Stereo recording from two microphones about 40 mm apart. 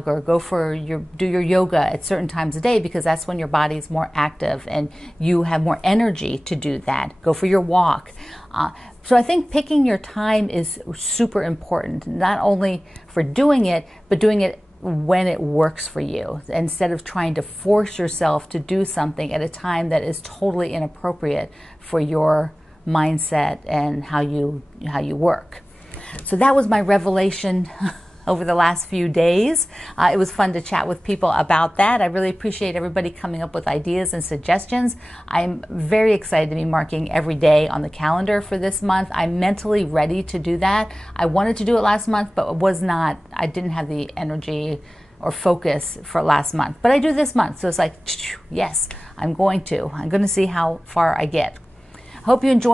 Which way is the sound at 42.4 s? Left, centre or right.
Centre.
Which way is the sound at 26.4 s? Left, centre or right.
Left.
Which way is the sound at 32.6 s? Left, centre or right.
Centre.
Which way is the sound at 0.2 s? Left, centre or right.
Centre.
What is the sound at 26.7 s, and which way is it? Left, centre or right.
A woman's voice, centre.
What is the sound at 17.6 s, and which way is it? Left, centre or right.
A woman's voice, centre.